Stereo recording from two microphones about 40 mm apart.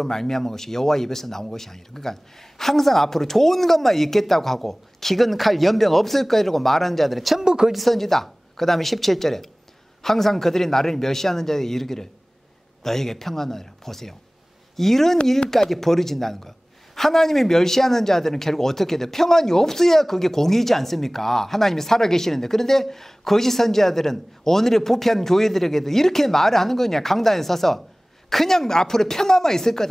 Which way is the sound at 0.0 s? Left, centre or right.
Centre.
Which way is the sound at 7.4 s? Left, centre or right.
Centre.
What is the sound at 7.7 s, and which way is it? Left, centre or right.
Speech, centre.